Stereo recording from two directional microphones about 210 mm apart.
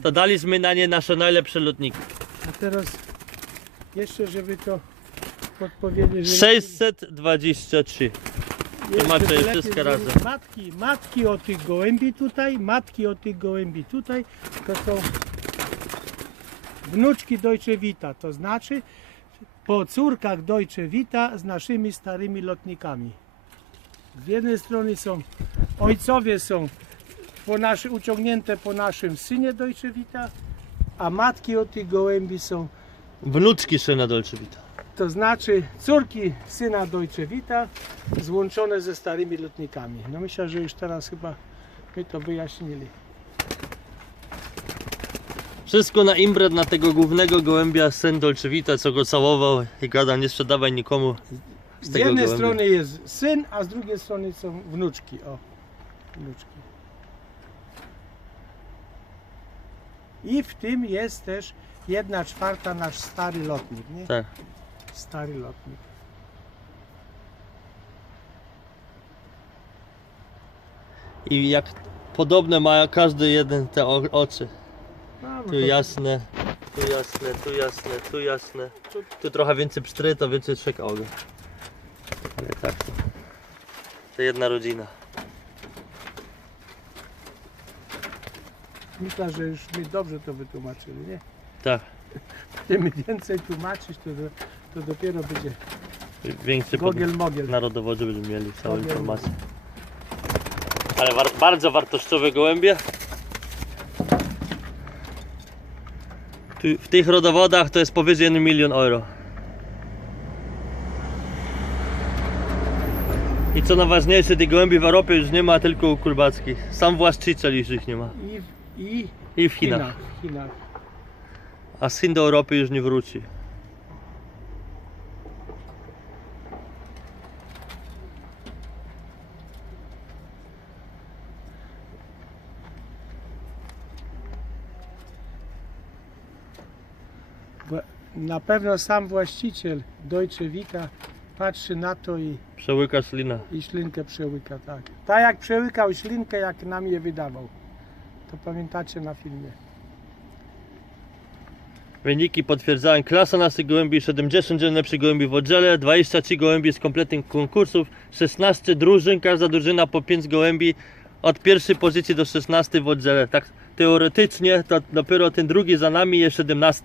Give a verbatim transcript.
To daliśmy na nie nasze najlepsze lotniki. A teraz jeszcze, żeby to podpowiedzieć... Że sześćset dwadzieścia trzy. Tu macie wszystko razem. Matki, matki od tych gołębi tutaj, matki od tych gołębi tutaj, to są wnuczki Deutsche Vita, to znaczy po córkach Deutsche Vita z naszymi starymi lotnikami. Z jednej strony są ojcowie są po naszy, uciągnięte po naszym synie Deutsche Vita, a matki od tych gołębi są wnuczki syna Deutsche Vita. To znaczy córki syna Deutsche Vita złączone ze starymi lotnikami. No myślę, że już teraz chyba my to wyjaśnili. Wszystko na imbret na tego głównego gołębia syn Deutsche Vita, co go całował i gada, nie sprzedawaj nikomu z, z tego jednej gołębia. Strony jest syn, a z drugiej strony są wnuczki. O, wnuczki. I w tym jest też jedna czwarta nasz stary lotnik, nie? Tak. Stary lotnik. I jak podobne ma każdy jeden te oczy. No, tu jasne, tu jasne, tu jasne, tu jasne. Tu trochę więcej psztry, to więcej trzech ogon. Ale tak to. To jedna rodzina. Myślę, że już mi dobrze to wytłumaczyli, nie? Tak. Będziemy więcej tłumaczyć, to, do, to dopiero będzie większy gogiel-mogiel. Narodowodzie będziemy mieli całą gogiel informację. Ale war, bardzo wartościowe gołębie. Tu, w tych rodowodach to jest powyżej jeden milion euro. I co najważniejsze, tych gołębi w Europie już nie ma, tylko u Kulbackich. Sam właściciel już ich nie ma. I, i, I w Chinach. Chinach, Chinach. A syn do Europy już nie wróci. Na pewno sam właściciel Deutsche Vita patrzy na to i przełyka ślinę. I ślinkę przełyka, tak. Tak jak przełykał ślinkę, jak nam je wydawał. To pamiętacie na filmie. Wyniki potwierdzają, klasa naszych gołębi, siedemdziesiąt najlepszych gołębi w oddziale, dwadzieścia trzy gołębi z kompletnych konkursów, szesnaście drużyn, każda drużyna po pięć gołębi, od pierwszej pozycji do szesnastej w oddziale. Tak teoretycznie to dopiero ten drugi za nami jest siedemnasty.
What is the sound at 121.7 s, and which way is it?
Speech, 5° left (ahead or behind).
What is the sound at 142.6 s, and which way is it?
Speech, 5° left (ahead or behind).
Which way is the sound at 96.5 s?
10° left (ahead or behind).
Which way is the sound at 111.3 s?
35° right (ahead or behind).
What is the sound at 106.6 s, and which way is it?
Speech, 5° left (ahead or behind).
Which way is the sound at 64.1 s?
5° left (ahead or behind).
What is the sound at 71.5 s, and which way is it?
Speech, 20° left (ahead or behind).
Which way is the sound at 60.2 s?
10° right (ahead or behind).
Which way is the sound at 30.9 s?
10° left (ahead or behind).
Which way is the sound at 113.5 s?
10° left (ahead or behind).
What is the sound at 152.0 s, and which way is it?
Speech, 10° left (ahead or behind).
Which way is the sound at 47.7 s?
10° left (ahead or behind).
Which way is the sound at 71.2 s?
15° left (ahead or behind).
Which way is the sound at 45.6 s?
20° left (ahead or behind).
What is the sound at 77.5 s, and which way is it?
Speech, 10° left (ahead or behind).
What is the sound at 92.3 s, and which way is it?
Speech, 15° right (ahead or behind).